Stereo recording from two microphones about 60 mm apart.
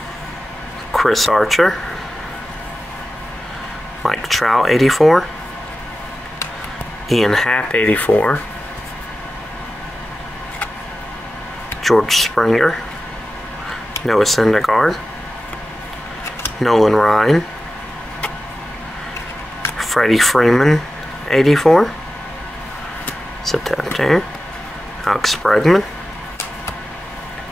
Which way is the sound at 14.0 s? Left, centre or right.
Centre.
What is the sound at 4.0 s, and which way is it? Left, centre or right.
Speech, centre.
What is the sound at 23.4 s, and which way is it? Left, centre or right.
Speech, centre.